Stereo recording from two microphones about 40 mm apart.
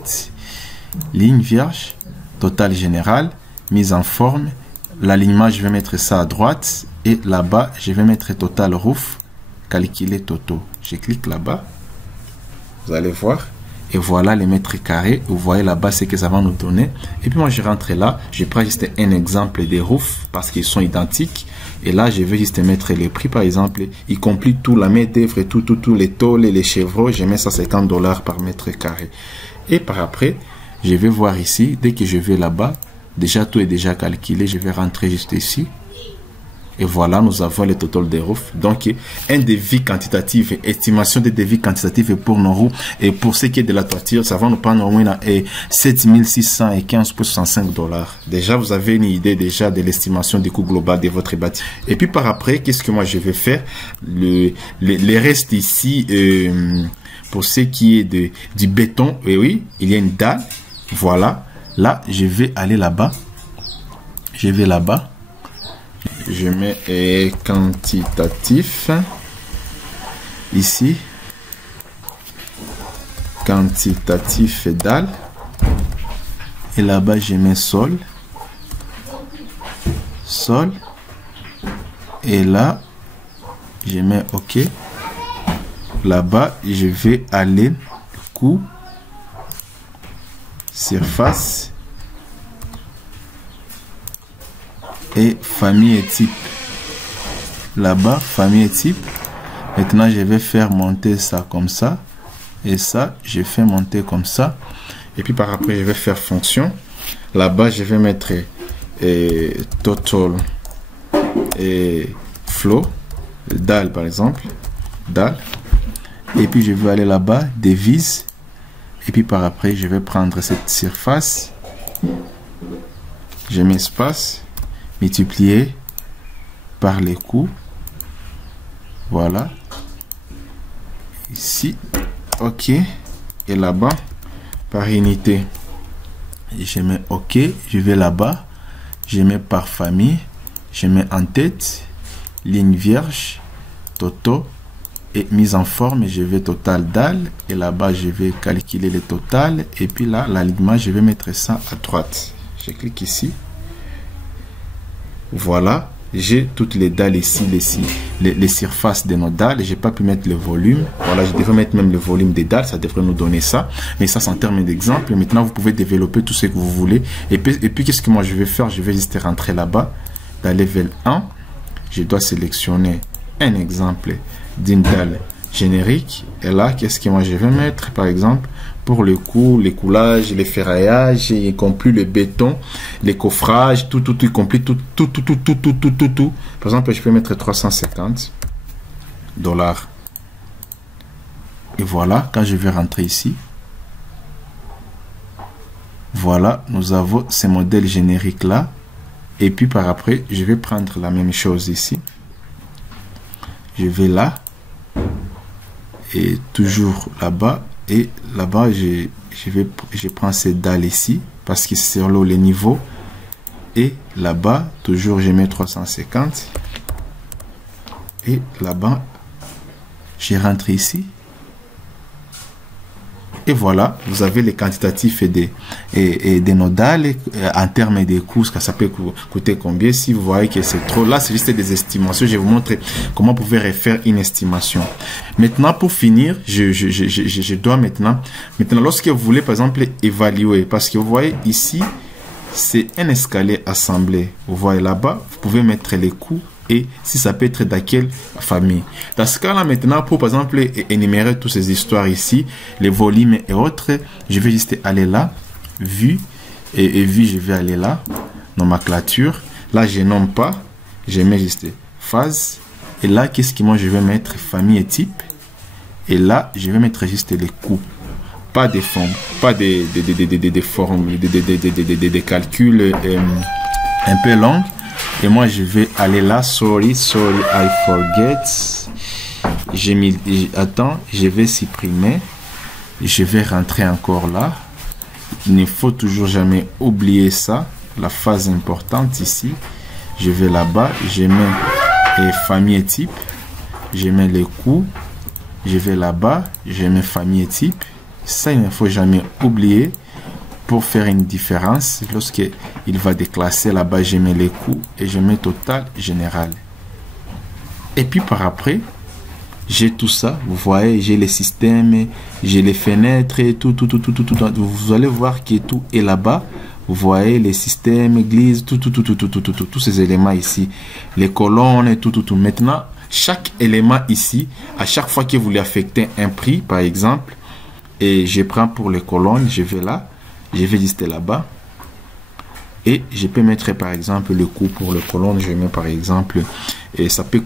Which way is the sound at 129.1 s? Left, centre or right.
Left.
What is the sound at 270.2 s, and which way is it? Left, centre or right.
Speech, centre.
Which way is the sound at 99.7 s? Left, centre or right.
Centre.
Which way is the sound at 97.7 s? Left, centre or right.
Centre.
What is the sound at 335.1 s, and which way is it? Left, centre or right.
Speech, centre.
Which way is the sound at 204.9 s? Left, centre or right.
Left.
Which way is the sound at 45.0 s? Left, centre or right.
Centre.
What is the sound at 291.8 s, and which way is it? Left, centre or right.
Music, centre.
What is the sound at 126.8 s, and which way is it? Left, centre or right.
Speech, centre.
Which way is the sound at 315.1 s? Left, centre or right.
Centre.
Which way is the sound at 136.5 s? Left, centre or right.
Centre.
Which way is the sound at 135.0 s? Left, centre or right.
Centre.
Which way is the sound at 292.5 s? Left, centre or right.
Centre.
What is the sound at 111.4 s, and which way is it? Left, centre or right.
Speech, centre.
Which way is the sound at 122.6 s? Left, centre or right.
Left.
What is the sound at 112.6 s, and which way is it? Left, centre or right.
Speech, centre.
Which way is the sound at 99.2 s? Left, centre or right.
Left.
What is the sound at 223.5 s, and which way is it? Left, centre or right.
Speech, centre.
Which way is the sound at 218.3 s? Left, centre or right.
Centre.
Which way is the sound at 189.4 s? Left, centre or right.
Centre.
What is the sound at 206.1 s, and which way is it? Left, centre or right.
Speech, centre.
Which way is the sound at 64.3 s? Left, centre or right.
Centre.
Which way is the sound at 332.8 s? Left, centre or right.
Centre.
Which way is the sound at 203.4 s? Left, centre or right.
Centre.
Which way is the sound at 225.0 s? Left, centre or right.
Centre.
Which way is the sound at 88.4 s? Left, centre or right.
Right.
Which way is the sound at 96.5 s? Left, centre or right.
Left.